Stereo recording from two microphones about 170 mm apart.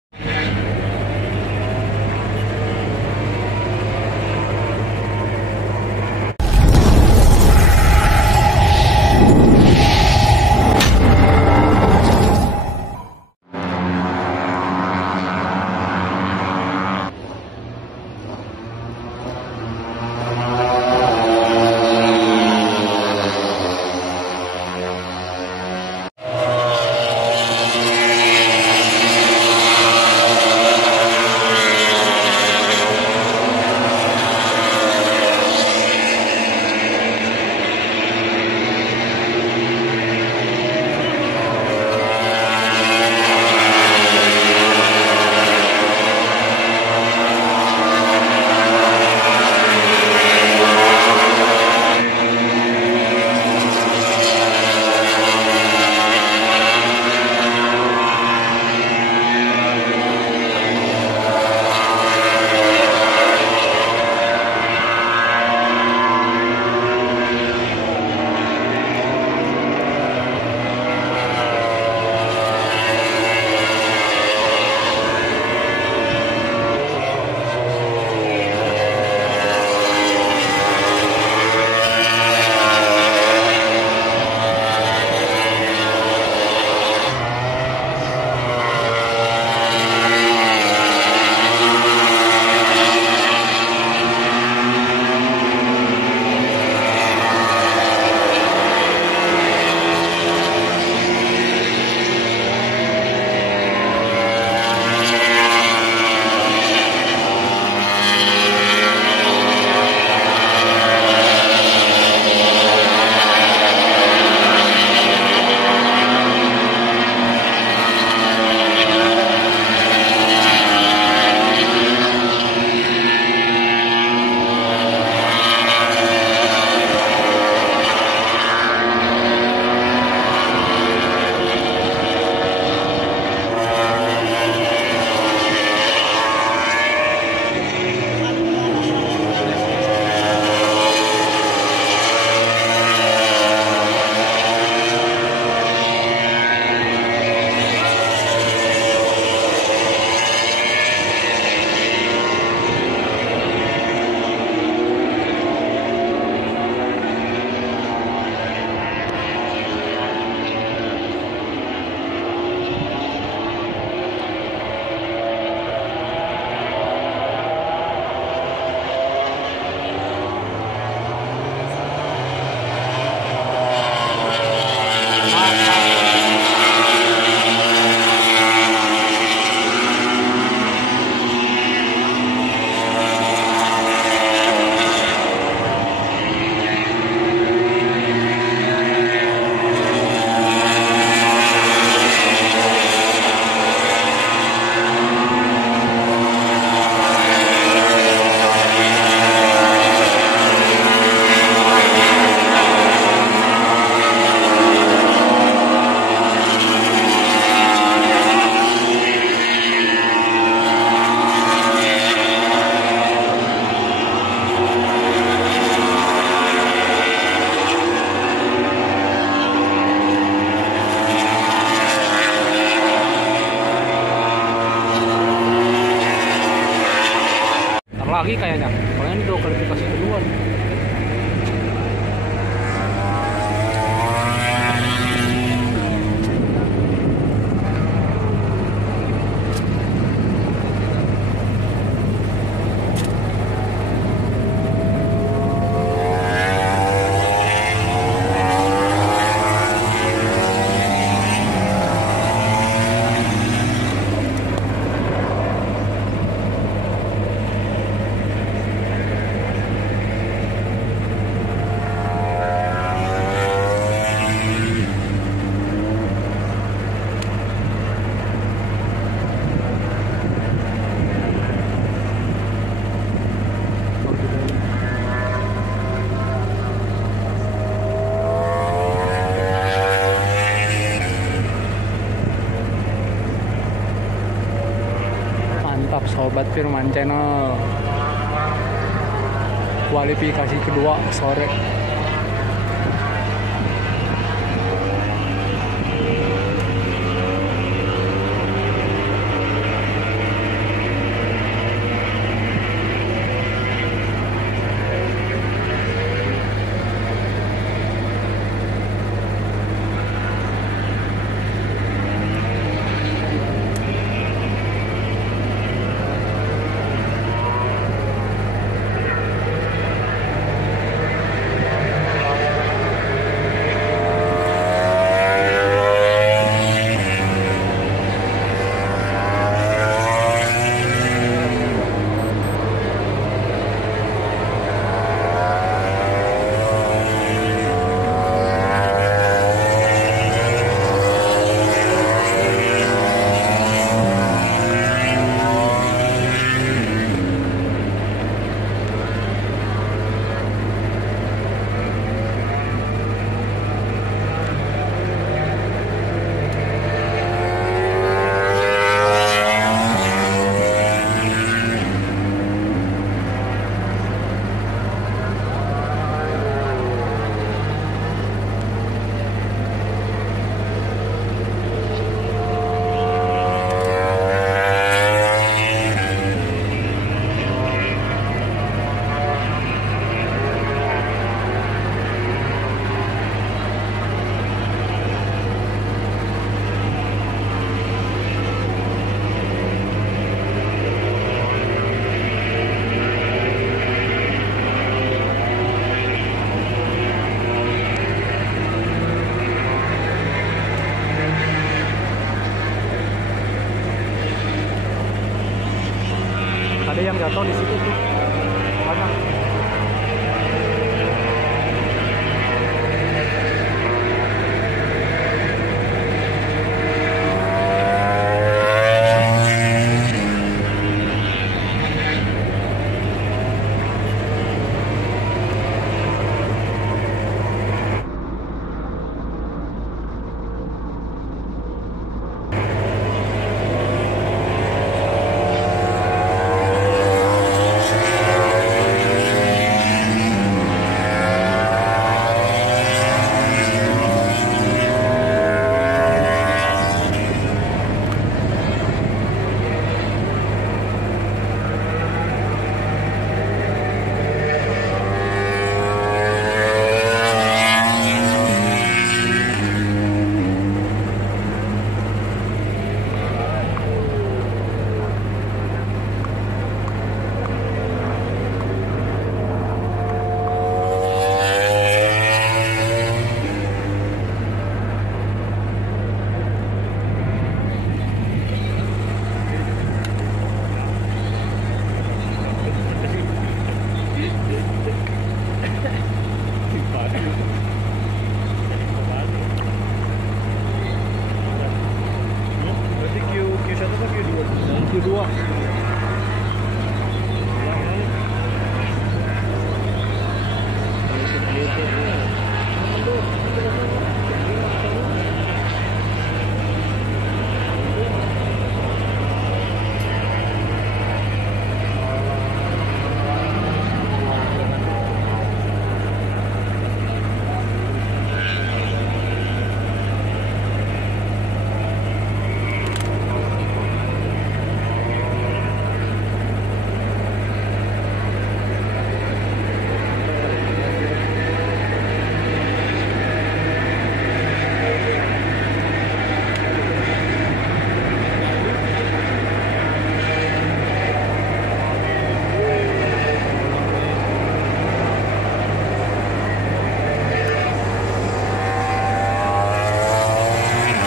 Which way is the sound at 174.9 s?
5° left (ahead or behind).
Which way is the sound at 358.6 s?
5° right (ahead or behind).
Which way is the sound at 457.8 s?
25° left (ahead or behind).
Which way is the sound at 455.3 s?
10° right (ahead or behind).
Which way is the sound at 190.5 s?
10° right (ahead or behind).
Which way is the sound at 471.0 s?
30° right (ahead or behind).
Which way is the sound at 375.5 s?
40° left (ahead or behind).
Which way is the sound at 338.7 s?
10° left (ahead or behind).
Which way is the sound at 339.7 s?
45° left (ahead or behind).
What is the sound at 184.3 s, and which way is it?
Vehicle, centre (ahead or behind).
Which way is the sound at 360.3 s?
35° left (ahead or behind).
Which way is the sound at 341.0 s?
25° left (ahead or behind).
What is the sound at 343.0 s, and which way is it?
Vehicle, 30° left (ahead or behind).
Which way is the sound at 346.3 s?
50° left (ahead or behind).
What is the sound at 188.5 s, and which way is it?
Chant, 75° right (ahead or behind).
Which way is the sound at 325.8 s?
Centre (ahead or behind).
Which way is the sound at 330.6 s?
50° left (ahead or behind).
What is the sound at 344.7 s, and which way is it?
Vehicle, 55° left (ahead or behind).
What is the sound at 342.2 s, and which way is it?
Vehicle, 45° left (ahead or behind).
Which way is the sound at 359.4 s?
10° left (ahead or behind).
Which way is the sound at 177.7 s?
15° left (ahead or behind).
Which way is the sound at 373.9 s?
5° right (ahead or behind).